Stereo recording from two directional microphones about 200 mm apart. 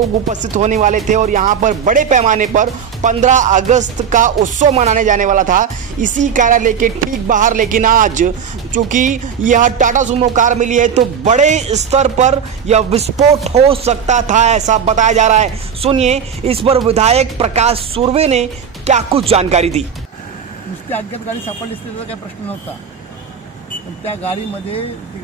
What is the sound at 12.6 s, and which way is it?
Speech, 35° right (ahead or behind).